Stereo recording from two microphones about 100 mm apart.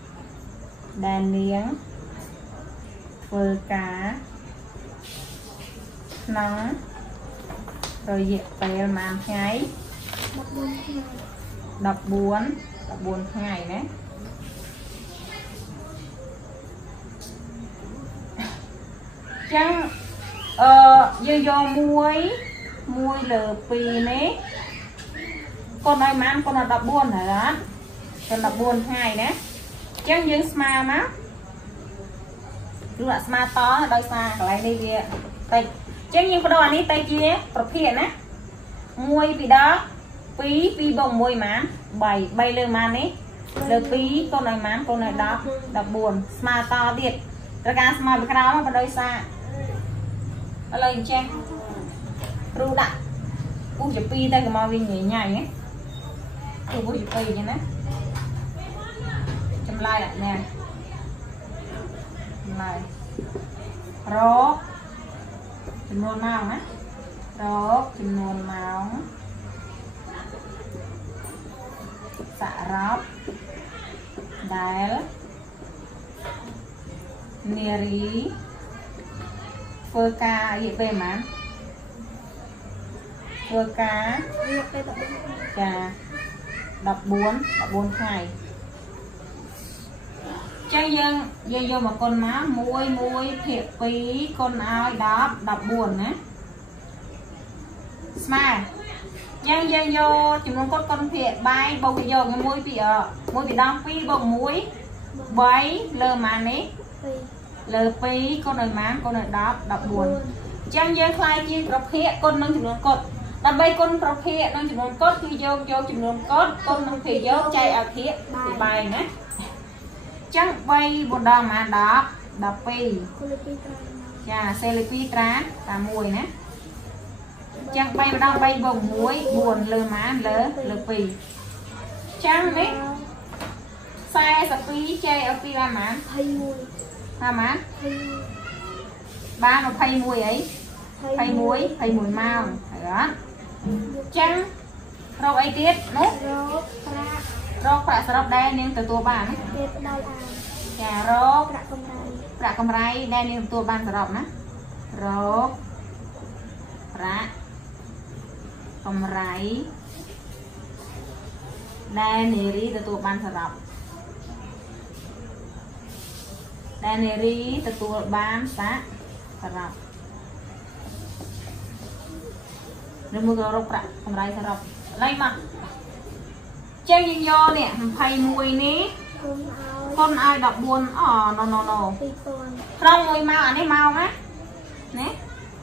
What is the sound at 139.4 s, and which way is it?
A woman's voice, 30° right (ahead or behind).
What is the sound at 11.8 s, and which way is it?
Speech, 10° right (ahead or behind).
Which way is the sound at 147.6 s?
35° right (ahead or behind).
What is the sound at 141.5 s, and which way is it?
A woman's voice, 30° right (ahead or behind).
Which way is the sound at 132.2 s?
45° right (ahead or behind).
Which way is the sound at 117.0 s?
60° right (ahead or behind).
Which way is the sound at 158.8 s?
35° right (ahead or behind).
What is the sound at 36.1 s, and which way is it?
A woman's voice, 25° right (ahead or behind).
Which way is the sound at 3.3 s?
20° right (ahead or behind).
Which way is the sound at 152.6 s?
35° right (ahead or behind).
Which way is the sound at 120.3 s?
40° right (ahead or behind).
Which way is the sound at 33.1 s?
25° right (ahead or behind).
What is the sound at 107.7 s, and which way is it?
A woman's voice, 35° right (ahead or behind).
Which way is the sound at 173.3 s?
30° right (ahead or behind).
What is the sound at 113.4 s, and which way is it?
A woman's voice, 50° right (ahead or behind).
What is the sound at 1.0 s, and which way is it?
A woman's voice, 25° right (ahead or behind).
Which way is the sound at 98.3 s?
40° right (ahead or behind).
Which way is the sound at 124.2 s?
35° right (ahead or behind).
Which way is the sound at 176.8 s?
45° right (ahead or behind).